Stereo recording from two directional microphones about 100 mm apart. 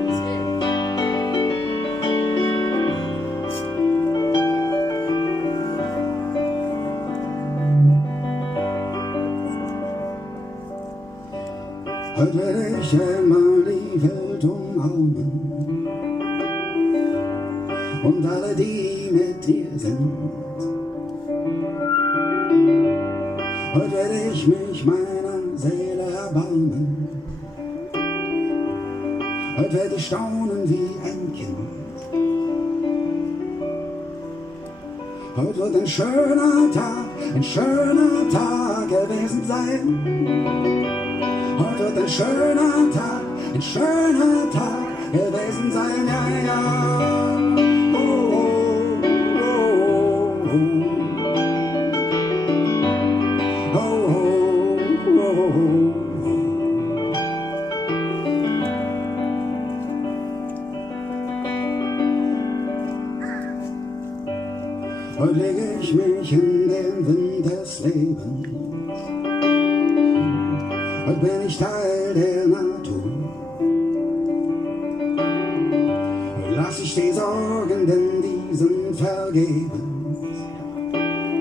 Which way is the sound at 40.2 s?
50° left (ahead or behind).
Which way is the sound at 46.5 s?
40° left (ahead or behind).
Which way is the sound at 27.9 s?
45° left (ahead or behind).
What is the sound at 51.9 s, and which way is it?
Music, 40° left (ahead or behind).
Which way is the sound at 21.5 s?
35° left (ahead or behind).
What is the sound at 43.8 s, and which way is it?
Music, 50° left (ahead or behind).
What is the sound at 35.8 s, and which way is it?
Music, 40° left (ahead or behind).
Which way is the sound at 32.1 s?
40° left (ahead or behind).